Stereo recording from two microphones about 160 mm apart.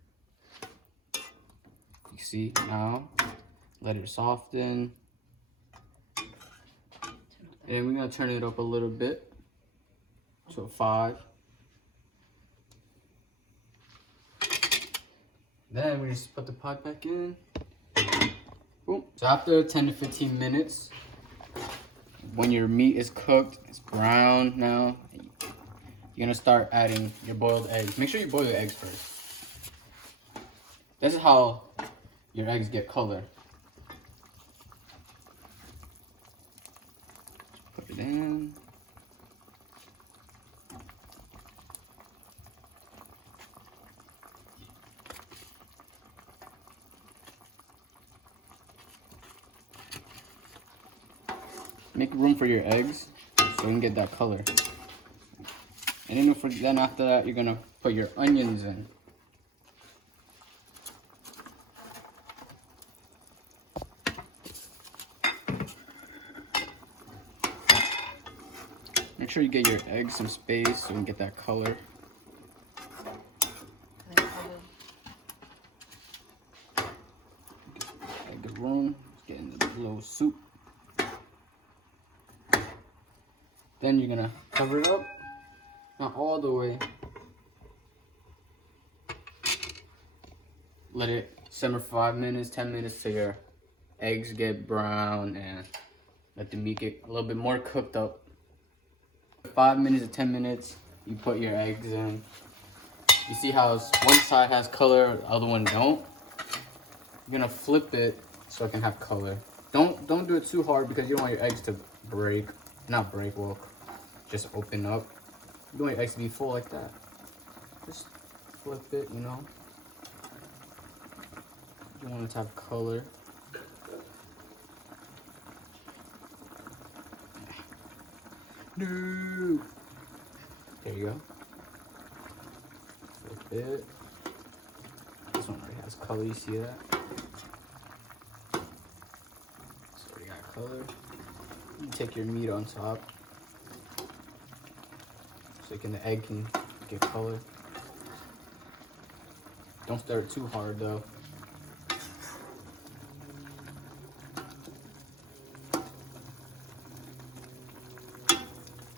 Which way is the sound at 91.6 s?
15° right (ahead or behind).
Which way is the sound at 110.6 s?
20° left (ahead or behind).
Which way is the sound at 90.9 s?
35° right (ahead or behind).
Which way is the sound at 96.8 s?
10° right (ahead or behind).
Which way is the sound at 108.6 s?
20° left (ahead or behind).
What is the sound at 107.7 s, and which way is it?
Cutlery, 30° left (ahead or behind).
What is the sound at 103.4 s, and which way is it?
Cutlery, 35° left (ahead or behind).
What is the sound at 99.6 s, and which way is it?
Speech, centre (ahead or behind).